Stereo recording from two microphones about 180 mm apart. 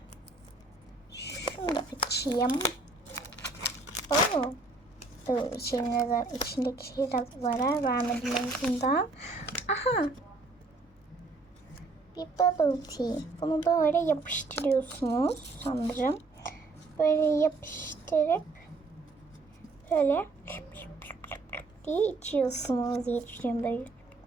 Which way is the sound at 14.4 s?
10° left (ahead or behind).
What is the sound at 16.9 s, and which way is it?
Speech, 15° left (ahead or behind).